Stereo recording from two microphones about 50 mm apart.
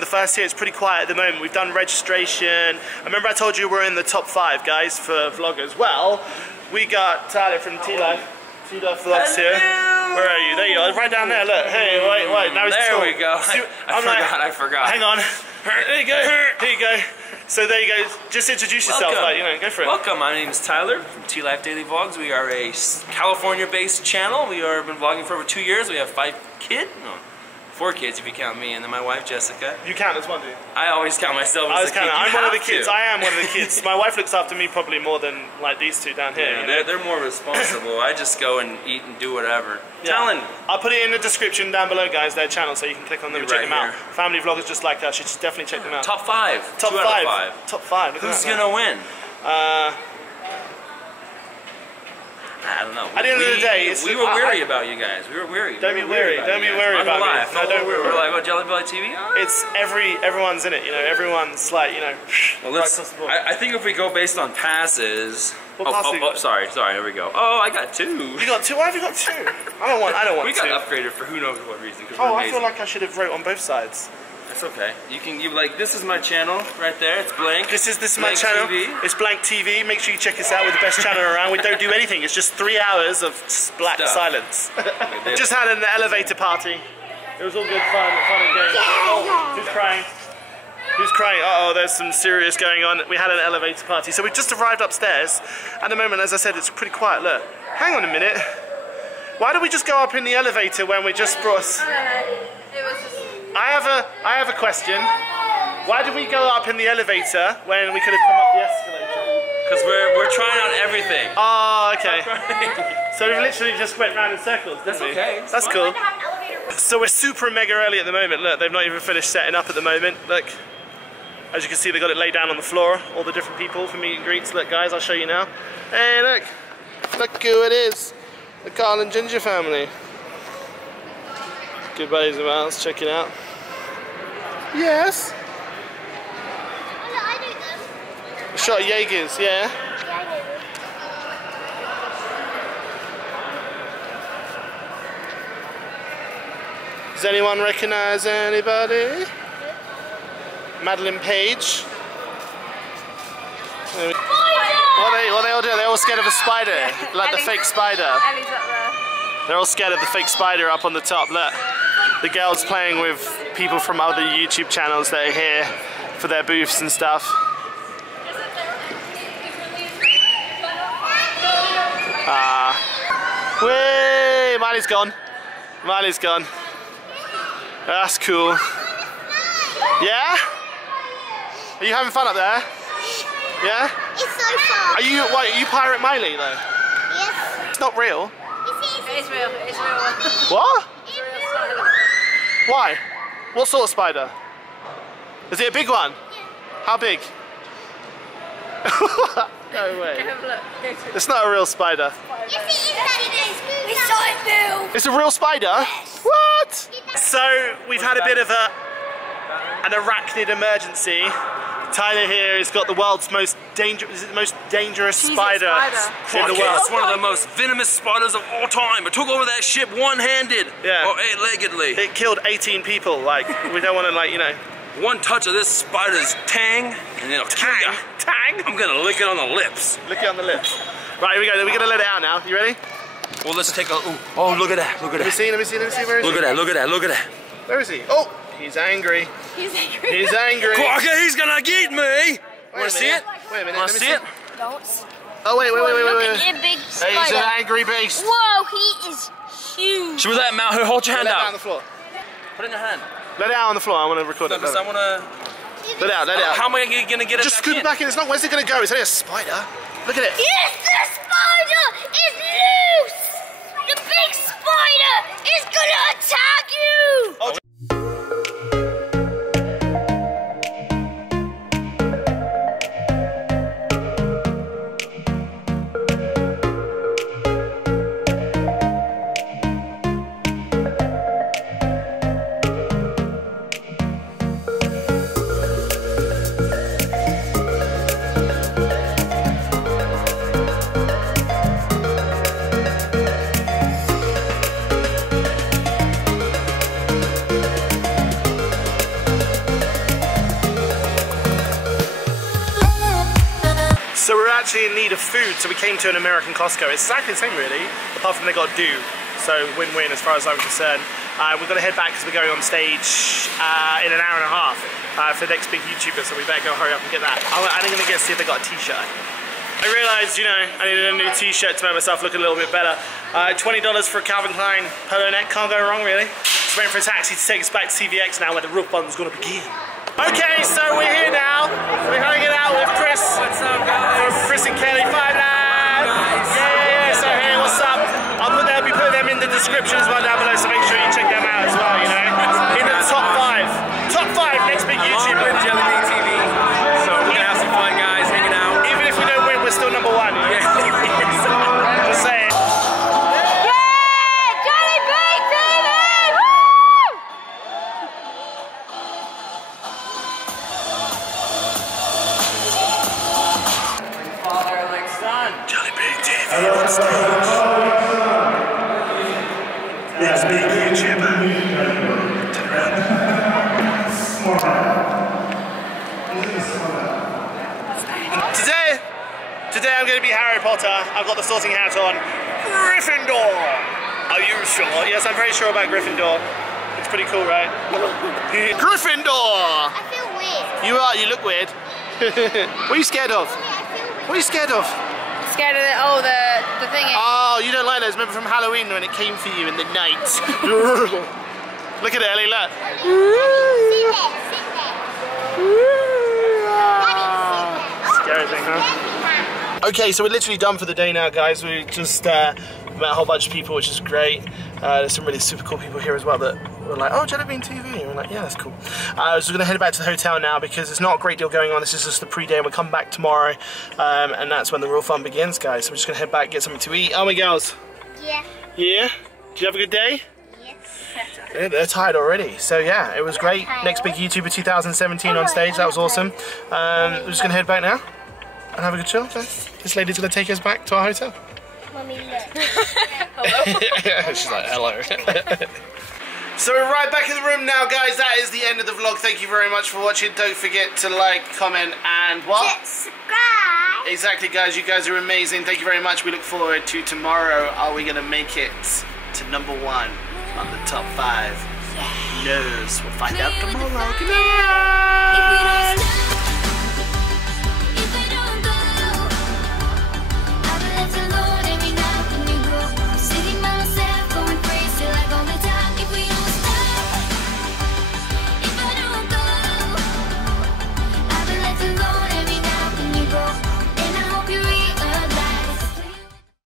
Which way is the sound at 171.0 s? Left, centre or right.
Left.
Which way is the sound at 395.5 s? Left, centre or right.
Right.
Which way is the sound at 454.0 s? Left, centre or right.
Centre.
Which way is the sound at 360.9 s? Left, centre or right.
Left.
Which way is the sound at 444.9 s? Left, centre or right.
Centre.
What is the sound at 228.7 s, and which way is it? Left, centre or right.
A man's voice, centre.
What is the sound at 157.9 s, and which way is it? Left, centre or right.
Speech, centre.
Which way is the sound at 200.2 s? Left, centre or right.
Centre.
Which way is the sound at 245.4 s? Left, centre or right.
Centre.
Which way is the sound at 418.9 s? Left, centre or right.
Centre.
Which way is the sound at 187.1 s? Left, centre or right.
Centre.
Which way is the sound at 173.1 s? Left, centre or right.
Centre.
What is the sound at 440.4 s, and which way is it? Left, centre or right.
A man's voice, centre.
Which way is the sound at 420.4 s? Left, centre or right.
Centre.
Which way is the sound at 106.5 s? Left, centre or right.
Centre.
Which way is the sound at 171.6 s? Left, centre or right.
Left.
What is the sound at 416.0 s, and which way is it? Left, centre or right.
Speech, left.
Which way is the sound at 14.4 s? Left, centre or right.
Centre.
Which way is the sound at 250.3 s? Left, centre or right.
Centre.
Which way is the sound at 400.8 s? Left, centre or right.
Centre.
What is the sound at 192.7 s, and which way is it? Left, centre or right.
Speech, centre.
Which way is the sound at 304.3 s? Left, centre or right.
Centre.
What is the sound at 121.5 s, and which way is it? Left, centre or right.
Speech, centre.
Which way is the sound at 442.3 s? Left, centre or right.
Left.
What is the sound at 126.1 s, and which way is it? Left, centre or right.
Speech, left.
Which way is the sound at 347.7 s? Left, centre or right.
Centre.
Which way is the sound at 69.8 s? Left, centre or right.
Centre.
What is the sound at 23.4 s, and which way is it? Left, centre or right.
A man's voice, left.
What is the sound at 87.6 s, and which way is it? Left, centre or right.
Speech, left.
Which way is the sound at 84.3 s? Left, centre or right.
Centre.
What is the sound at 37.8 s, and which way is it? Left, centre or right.
A man's voice, centre.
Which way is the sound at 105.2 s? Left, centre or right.
Left.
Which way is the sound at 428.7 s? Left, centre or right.
Centre.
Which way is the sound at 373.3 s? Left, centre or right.
Left.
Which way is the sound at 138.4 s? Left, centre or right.
Centre.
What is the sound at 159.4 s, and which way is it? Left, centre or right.
Speech, centre.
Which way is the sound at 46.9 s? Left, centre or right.
Centre.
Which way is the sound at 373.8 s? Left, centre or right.
Centre.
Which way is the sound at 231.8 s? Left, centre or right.
Centre.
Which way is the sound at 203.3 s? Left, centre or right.
Centre.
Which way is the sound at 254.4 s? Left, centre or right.
Centre.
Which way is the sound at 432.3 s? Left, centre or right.
Centre.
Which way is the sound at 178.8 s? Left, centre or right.
Right.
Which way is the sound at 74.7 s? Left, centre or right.
Left.